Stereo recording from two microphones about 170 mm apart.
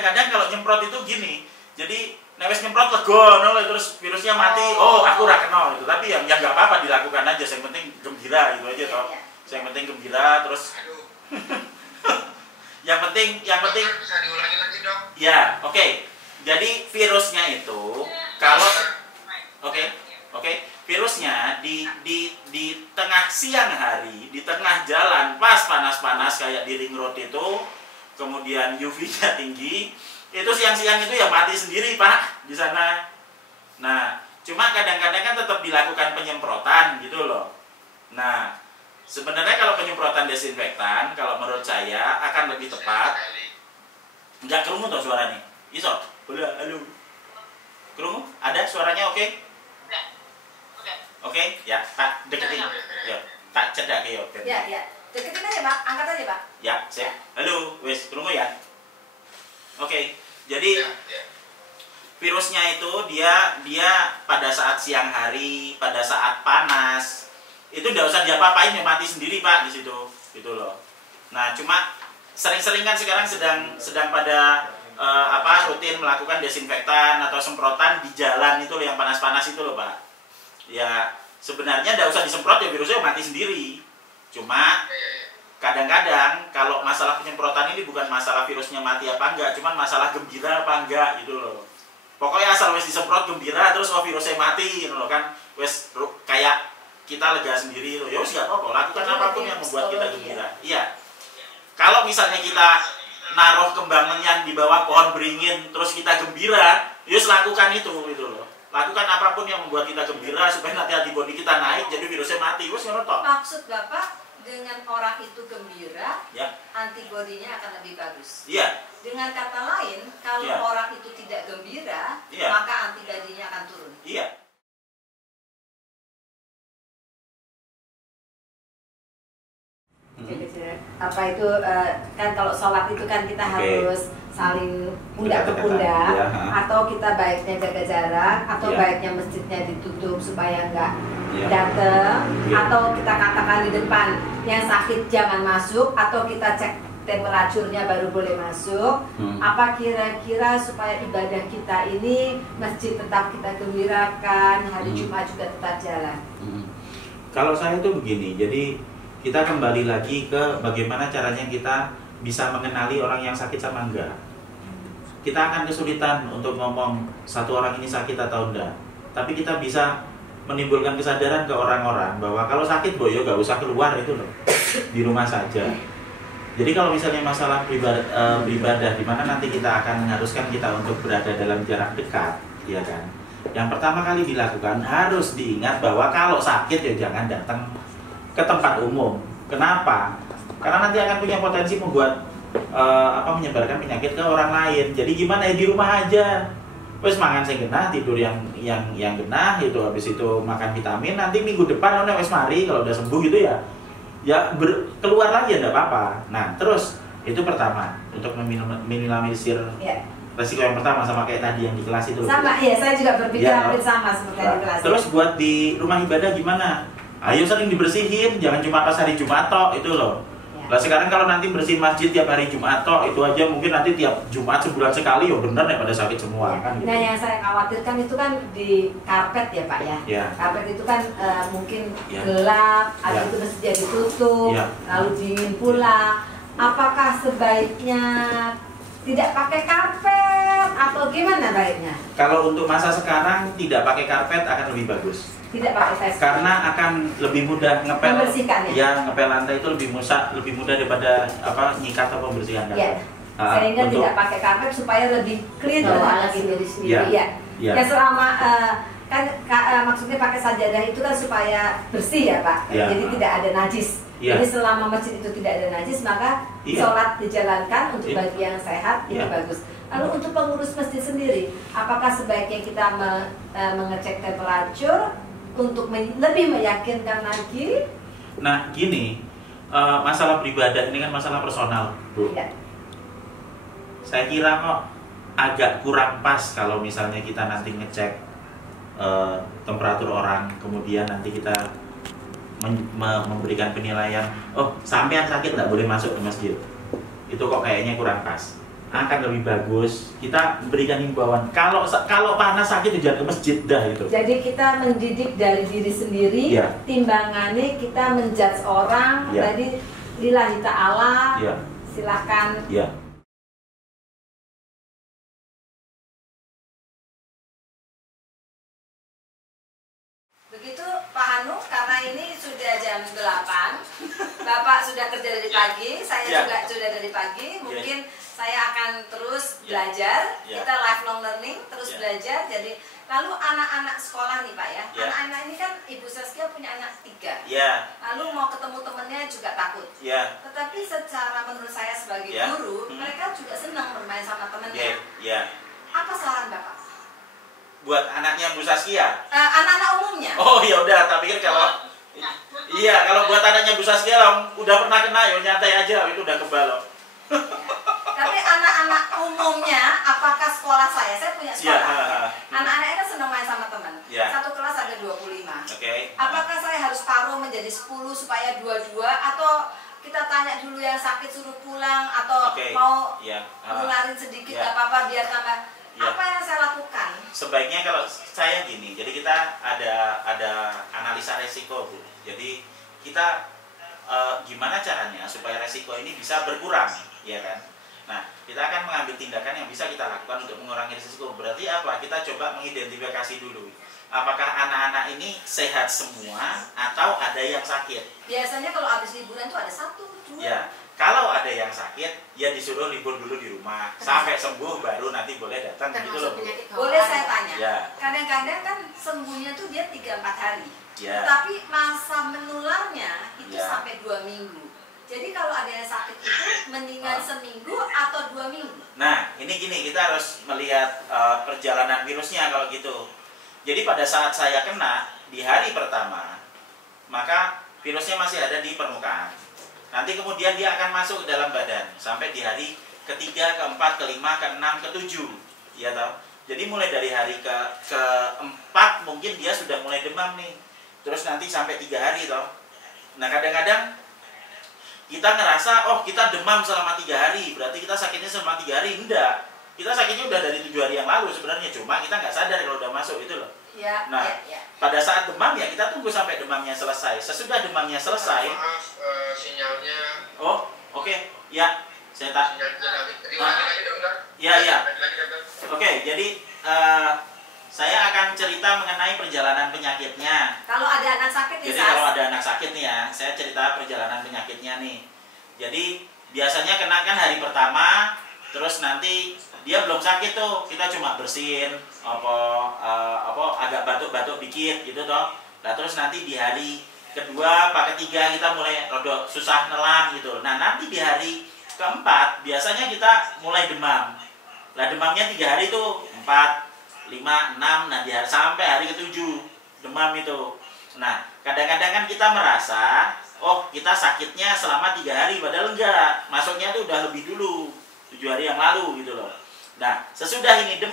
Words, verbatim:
Kadang kalau nyemprot itu gini, jadi newes nyemprot legono terus virusnya mati, oh, oh aku ora kena gitu. Tapi yang ya nggak apa-apa dilakukan aja, yang penting gembira gitu aja toh. Yang penting gembira terus. yang penting yang penting bisa diulangi lagi dong. Ya, oke. Okay. Jadi virusnya itu kalau oke, okay, oke, okay, virusnya di di di tengah siang hari, di tengah jalan pas panas-panas kayak di ring road itu, kemudian U V-nya tinggi, itu siang-siang itu ya mati sendiri Pak di sana. Nah, cuma kadang-kadang kan tetap dilakukan penyemprotan gitu loh. Nah, sebenarnya kalau penyemprotan desinfektan, kalau menurut saya akan lebih tepat. Enggak kerungu toh suaranya? Iso? Boleh, halo. Kerungu? Ada suaranya oke? Okay? Oke. Oke, ya, tak deketin. Ya, tak cedak ya. Ya, ya. Deketin aja, Pak. Angkat aja, Pak. Ya, sip. Halo, wes, kerungu ya? Oke, okay, jadi virusnya itu dia dia pada saat siang hari, pada saat panas itu tidak usah diapa-apain, ya mati sendiri Pak di situ, gitu loh. Nah cuma sering-sering kan sekarang sedang sedang pada uh, apa rutin melakukan desinfektan atau semprotan di jalan itu loh yang panas-panas itu loh Pak. Ya sebenarnya tidak usah disemprot ya virusnya mati sendiri. Cuma kadang-kadang kalau masalah penyemprotan ini bukan masalah virusnya mati apa enggak, cuman masalah gembira apa enggak gitu loh. Pokoknya asal wes disemprot gembira terus oh virusnya mati gitu loh kan. Wes kayak kita lega sendiri loh. Ya wes enggak apa-apa, lakukan apapun yang membuat kita gembira. Iya. Kalau misalnya kita naruh kembang menyan di bawah pohon beringin terus kita gembira, ya wes lakukan itu gitu loh. Lakukan apapun yang membuat kita gembira supaya nanti antibodi kita naik jadi virusnya mati. Wes ngono toh. Maksud Bapak dengan orang itu gembira, ya, antibodinya akan lebih bagus. Iya. Dengan kata lain, kalau ya, orang itu tidak gembira, ya, maka antibodinya akan turun. Iya. Apa itu kan kalau sholat itu kan kita okay. harus saling pundak ke pundak, ya, atau kita baiknya jaga jarak, atau ya, baiknya masjidnya ditutup supaya enggak ya, datang, ya, atau kita katakan di depan yang sakit jangan masuk, atau kita cek temperaturnya baru boleh masuk. Hmm. Apa kira-kira supaya ibadah kita ini masjid tetap kita gembirakan, hari hmm. Jumat juga tetap jalan? Hmm. Kalau saya itu begini, jadi kita kembali lagi ke bagaimana caranya kita bisa mengenali orang yang sakit sama enggak. Kita akan kesulitan untuk ngomong satu orang ini sakit atau enggak, tapi kita bisa menimbulkan kesadaran ke orang-orang bahwa kalau sakit boyo gak usah keluar itu loh, di rumah saja. Jadi kalau misalnya masalah beribadah, e, beribadah di mana nanti kita akan mengharuskan kita untuk berada dalam jarak dekat, ya kan? Yang pertama kali dilakukan harus diingat bahwa kalau sakit ya jangan datang ke tempat umum. Kenapa? Karena nanti akan punya potensi membuat uh, apa menyebarkan penyakit ke orang lain. Jadi gimana ya, di rumah aja. Wes makan sing genah, tidur yang yang yang genah itu, habis itu makan vitamin, nanti minggu depan ono wes mari kalau udah sembuh gitu ya. Ya ber, keluar lagi enggak apa-apa. Nah, terus itu pertama untuk meminimalisir ya, resiko yang pertama sama kayak tadi yang di kelas itu. Sama, iya, saya juga berpikir ya, hampir sama seperti nah, di kelas. Terus buat di rumah ibadah gimana? Ayo sering dibersihin, jangan cuma pas hari Jumat tok itu loh. Ya. Nah sekarang kalau nanti bersihin masjid tiap hari Jumat tok, itu aja mungkin nanti tiap Jumat sebulan sekali, ya bener ya pada sakit semua. Ya. Kan, gitu. Nah yang saya khawatirkan itu kan di karpet ya Pak ya. Ya. Karpet itu kan uh, mungkin ya, gelap, habis ya, itu masjidnya ditutup, ya, lalu dingin pula. Apakah sebaiknya tidak pakai karpet atau gimana baiknya? Kalau untuk masa sekarang tidak pakai karpet akan lebih bagus. Tidak pakai face karena akan lebih mudah ngepel, ya? Ya, ngepel lantai itu lebih mudah lebih mudah daripada apa nyikat atau pembersihan karpet. Ya. Uh, Sehingga untuk, tidak pakai karpet supaya lebih clean oh, anak itu sendiri. Ya. Ya. Ya. Ya selama uh, kan uh, maksudnya pakai sajadah itu kan supaya bersih ya Pak. Ya. Jadi tidak ada najis. Ya. Jadi selama masjid itu tidak ada najis maka ya, sholat dijalankan untuk ya, bagi yang sehat ya, itu bagus. Lalu untuk pengurus masjid sendiri, apakah sebaiknya kita me, e, mengecek temperatur untuk me, lebih meyakinkan lagi? Nah, gini, e, masalah beribadah ini kan masalah personal, Bu. Ya. Saya kira kok agak kurang pas kalau misalnya kita nanti ngecek e, temperatur orang, kemudian nanti kita men, me, memberikan penilaian, oh sampean sakit nggak boleh masuk ke masjid. Itu kok kayaknya kurang pas. Akan lebih bagus kita berikan himbauan, kalau kalau panas sakit jangan ke masjid dah itu. Jadi kita mendidik dari diri sendiri, ya. Timbangannya kita menjudge orang, ya. Tadi lillahi ta'ala, ya. Silakan. Ya. Begitu Pak Hanu, karena ini sudah jam delapan, Bapak sudah kerja dari pagi, saya ya. Juga sudah dari pagi, mungkin ya. Saya akan terus belajar, yeah. Kita lifelong learning, terus yeah. Belajar. Jadi lalu anak-anak sekolah nih Pak ya, anak-anak yeah. Ini kan Ibu Saskia punya anak tiga, yeah. Lalu mau ketemu temennya juga takut, yeah. Tetapi secara menurut saya sebagai yeah. Guru, hmm. mereka juga senang bermain sama temennya. Yeah. Yeah. Apa saran Bapak? Buat anaknya Bu Saskia? Uh, anak-anak umumnya. Oh ya udah, tapi kan kalau oh. Iya, kalau buat anaknya Bu Saskia lah, udah pernah kena, ya nyantai aja, itu udah kebal loh. Tapi anak-anak umumnya, apakah sekolah saya, saya punya sekolah, anak-anaknya kan senang main sama teman, yeah. Satu kelas ada dua puluh lima, okay. Apakah saya harus paruh menjadi sepuluh supaya dua-dua, atau kita tanya dulu yang sakit suruh pulang, atau okay. Mau yeah. uh, ngularin sedikit, yeah. Gak apa-apa biar tambah, yeah. Apa yang saya lakukan? Sebaiknya kalau saya gini, jadi kita ada ada analisa resiko Bu, jadi kita uh, gimana caranya supaya resiko ini bisa berkurang, ya kan? Nah, kita akan mengambil tindakan yang bisa kita lakukan untuk mengurangi risiko. Berarti apa? Kita coba mengidentifikasi dulu. Apakah anak-anak ini sehat semua atau ada yang sakit? Biasanya kalau habis liburan itu ada satu, dua. Ya, kalau ada yang sakit, ya disuruh libur dulu di rumah. Sampai sembuh baru nanti boleh datang. Gitu loh. Boleh saya tanya? Kadang-kadang ya. Kan sembuhnya tuh dia tiga sampai empat hari. Ya. Tapi masa menularnya itu ya. Sampai dua minggu. Jadi kalau ada yang sakit itu mendingan seminggu atau dua minggu? Nah, ini gini, kita harus melihat uh, perjalanan virusnya kalau gitu. Jadi pada saat saya kena di hari pertama, maka virusnya masih ada di permukaan. Nanti kemudian dia akan masuk ke dalam badan sampai di hari ketiga, keempat, kelima, keenam, ketujuh, ya toh. Jadi mulai dari hari ke keempat mungkin dia sudah mulai demam nih. Terus nanti sampai tiga hari toh. Nah kadang-kadang kita ngerasa, oh kita demam selama tiga hari, berarti kita sakitnya selama tiga hari. Enggak, kita sakitnya udah dari tujuh hari yang lalu sebenarnya, cuma kita nggak sadar kalau udah masuk itu loh. Ya, nah, ya, ya. Pada saat demam ya kita tunggu sampai demamnya selesai. Sesudah demamnya selesai, maaf, uh, sinyalnya. Oh, oke, okay. Ya, saya tak. Nah, ya, ya. Oke, okay, jadi uh, saya akan cerita mengenai perjalanan penyakitnya. Kalau ada anak sakit nih, Jadi kalau ada anak sakit nih ya, saya cerita perjalanan penyakitnya nih. Jadi biasanya kena kan hari pertama, terus nanti dia belum sakit tuh, kita cuma bersihin, apa, uh, apa agak batuk-batuk dikit gitu toh. Nah terus nanti di hari kedua, apa ketiga kita mulai rodok susah nelan gitu. Nah nanti di hari keempat biasanya kita mulai demam. Lah demamnya tiga hari tuh empat. lima, enam, nah di hari, sampai hari ketujuh demam itu. Nah kadang-kadang kan kita merasa oh kita sakitnya selama tiga hari, padahal enggak, masuknya tuh udah lebih dulu, tujuh hari yang lalu gitu loh. Nah sesudah ini demam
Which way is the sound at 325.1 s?
5° right (ahead or behind).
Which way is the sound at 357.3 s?
Centre (ahead or behind).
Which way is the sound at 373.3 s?
10° right (ahead or behind).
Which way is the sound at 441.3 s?
5° right (ahead or behind).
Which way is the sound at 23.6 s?
15° right (ahead or behind).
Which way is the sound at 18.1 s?
5° right (ahead or behind).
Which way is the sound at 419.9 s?
20° right (ahead or behind).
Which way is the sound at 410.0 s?
10° right (ahead or behind).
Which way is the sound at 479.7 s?
15° right (ahead or behind).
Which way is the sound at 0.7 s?
15° right (ahead or behind).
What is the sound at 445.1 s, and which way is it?
A man's voice, 5° right (ahead or behind).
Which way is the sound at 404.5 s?
20° right (ahead or behind).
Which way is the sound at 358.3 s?
5° right (ahead or behind).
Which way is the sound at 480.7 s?
5° right (ahead or behind).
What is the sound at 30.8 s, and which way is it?
Speech, 5° right (ahead or behind).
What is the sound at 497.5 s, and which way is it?
Speech, 10° right (ahead or behind).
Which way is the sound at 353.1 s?
20° right (ahead or behind).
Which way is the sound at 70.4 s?
10° right (ahead or behind).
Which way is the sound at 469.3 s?
10° right (ahead or behind).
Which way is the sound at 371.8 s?
5° right (ahead or behind).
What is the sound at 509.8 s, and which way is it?
Speech, 5° right (ahead or behind).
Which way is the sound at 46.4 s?
15° right (ahead or behind).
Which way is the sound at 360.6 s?
5° right (ahead or behind).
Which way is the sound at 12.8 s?
5° right (ahead or behind).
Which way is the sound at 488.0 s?
5° right (ahead or behind).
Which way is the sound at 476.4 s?
10° right (ahead or behind).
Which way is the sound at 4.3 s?
15° right (ahead or behind).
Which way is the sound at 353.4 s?
5° right (ahead or behind).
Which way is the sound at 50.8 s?
5° right (ahead or behind).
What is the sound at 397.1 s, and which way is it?
A woman's voice, 10° right (ahead or behind).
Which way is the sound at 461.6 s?
10° right (ahead or behind).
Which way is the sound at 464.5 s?
10° right (ahead or behind).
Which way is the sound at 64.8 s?
5° right (ahead or behind).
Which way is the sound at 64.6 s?
20° right (ahead or behind).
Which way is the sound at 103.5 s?
15° right (ahead or behind).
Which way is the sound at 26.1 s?
20° right (ahead or behind).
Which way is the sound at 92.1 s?
5° right (ahead or behind).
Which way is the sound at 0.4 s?
20° right (ahead or behind).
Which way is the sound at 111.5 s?
5° right (ahead or behind).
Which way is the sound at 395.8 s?
20° right (ahead or behind).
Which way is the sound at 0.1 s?
5° right (ahead or behind).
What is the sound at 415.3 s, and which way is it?
A woman's voice, 10° right (ahead or behind).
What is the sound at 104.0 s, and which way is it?
A man's voice, 5° right (ahead or behind).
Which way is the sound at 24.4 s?
5° right (ahead or behind).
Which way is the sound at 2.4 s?
15° right (ahead or behind).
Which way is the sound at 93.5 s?
10° right (ahead or behind).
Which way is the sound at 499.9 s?
15° right (ahead or behind).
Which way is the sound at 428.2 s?
20° right (ahead or behind).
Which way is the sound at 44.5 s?
10° right (ahead or behind).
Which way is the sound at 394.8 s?
10° right (ahead or behind).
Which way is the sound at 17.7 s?
25° right (ahead or behind).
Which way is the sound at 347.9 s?
5° right (ahead or behind).